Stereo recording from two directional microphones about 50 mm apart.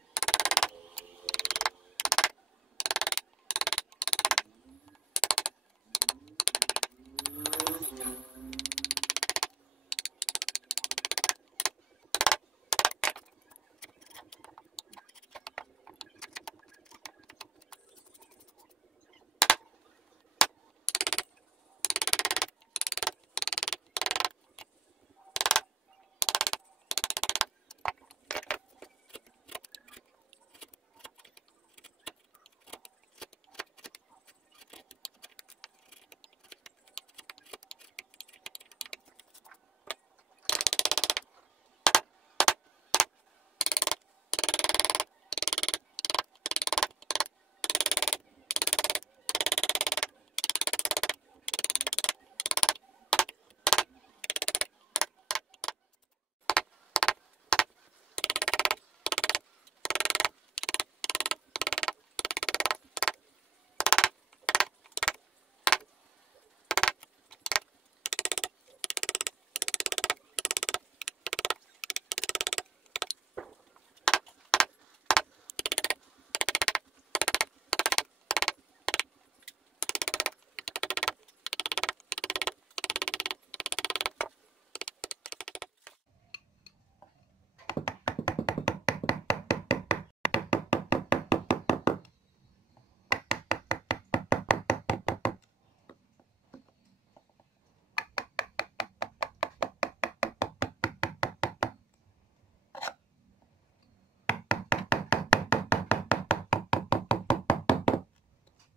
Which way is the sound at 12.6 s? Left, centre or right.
Centre.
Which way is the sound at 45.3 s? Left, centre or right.
Centre.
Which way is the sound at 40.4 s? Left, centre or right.
Centre.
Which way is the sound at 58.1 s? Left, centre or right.
Centre.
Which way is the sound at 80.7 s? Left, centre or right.
Centre.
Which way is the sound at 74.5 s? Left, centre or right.
Centre.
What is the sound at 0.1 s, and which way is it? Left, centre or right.
Music, centre.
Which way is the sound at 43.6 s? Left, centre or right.
Centre.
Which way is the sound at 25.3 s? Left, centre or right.
Centre.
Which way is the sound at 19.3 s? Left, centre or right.
Centre.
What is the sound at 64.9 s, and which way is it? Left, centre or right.
Vehicle, centre.